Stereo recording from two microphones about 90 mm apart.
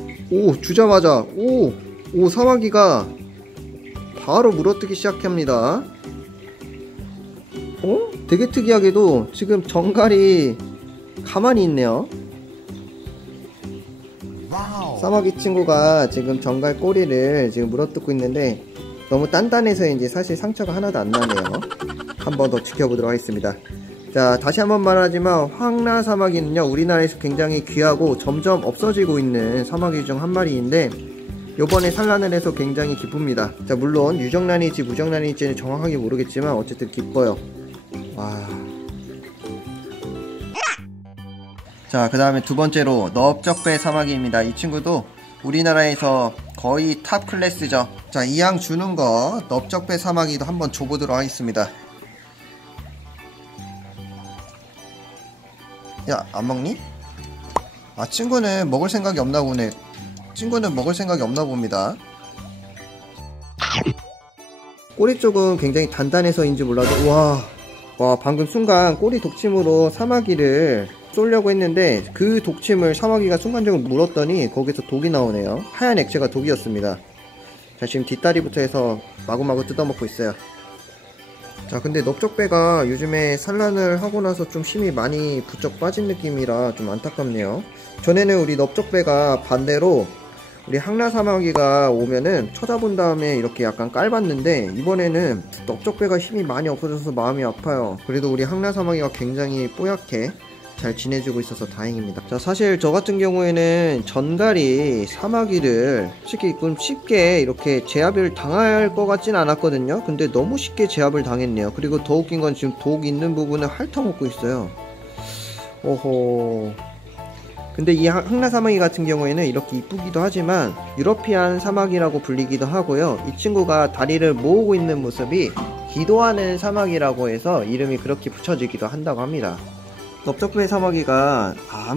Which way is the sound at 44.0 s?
20° right (ahead or behind).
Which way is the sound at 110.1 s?
5° right (ahead or behind).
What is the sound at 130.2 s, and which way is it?
Speech, 30° left (ahead or behind).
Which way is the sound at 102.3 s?
Centre (ahead or behind).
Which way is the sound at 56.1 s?
Centre (ahead or behind).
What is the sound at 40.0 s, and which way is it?
Music, centre (ahead or behind).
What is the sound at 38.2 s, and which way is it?
Music, 40° left (ahead or behind).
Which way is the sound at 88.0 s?
30° left (ahead or behind).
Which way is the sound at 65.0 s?
25° left (ahead or behind).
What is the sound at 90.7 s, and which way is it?
Speech, 15° left (ahead or behind).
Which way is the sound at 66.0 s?
25° left (ahead or behind).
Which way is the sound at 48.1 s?
Centre (ahead or behind).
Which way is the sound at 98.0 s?
15° left (ahead or behind).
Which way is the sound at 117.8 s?
15° right (ahead or behind).